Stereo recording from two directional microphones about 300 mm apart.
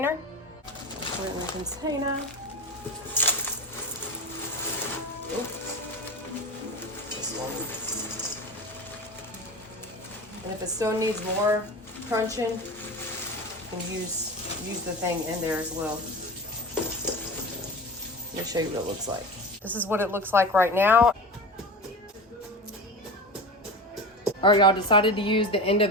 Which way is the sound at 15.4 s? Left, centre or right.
Centre.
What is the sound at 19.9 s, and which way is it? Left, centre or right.
Speech, centre.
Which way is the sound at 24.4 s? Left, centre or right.
Centre.